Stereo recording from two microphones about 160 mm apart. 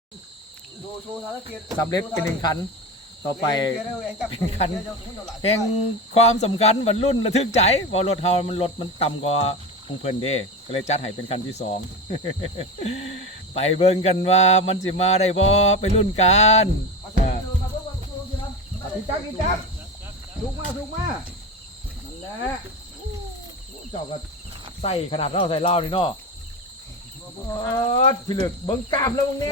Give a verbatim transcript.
สำเร็จเป็นหนึ่งคันต่อไปเป็นคันแห่งความสำคัญบรรลุระทึกใจเพราะรถเฮามันรถมันต่ำกว่าของเพิ่นเด้ก็เลยจัดให้เป็นคันที่สอง ไปเบิ่งกันว่ามันสิมาได้บ่ไปรุ่นกันกินจักกินจักลุกมาลุกมานั่นแหละเจ้าก็ใส่ขนาดเราใส่เหล้านี่เนาะพี่เหลือกเบิ่งกล้ามแล้วมึงเนี่ย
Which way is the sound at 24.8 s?
40° left (ahead or behind).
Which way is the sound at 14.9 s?
40° left (ahead or behind).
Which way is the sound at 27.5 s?
25° left (ahead or behind).